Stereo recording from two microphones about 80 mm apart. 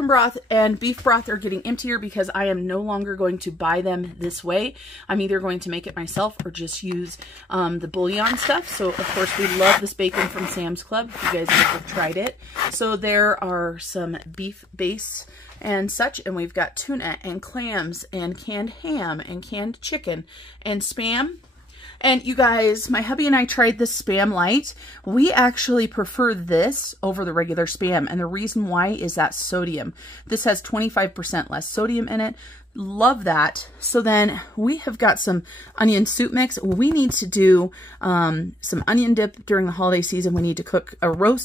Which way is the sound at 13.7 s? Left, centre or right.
Centre.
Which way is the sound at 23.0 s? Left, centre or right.
Left.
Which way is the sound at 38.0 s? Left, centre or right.
Left.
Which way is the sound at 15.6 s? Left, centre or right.
Left.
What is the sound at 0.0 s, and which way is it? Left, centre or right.
Speech, left.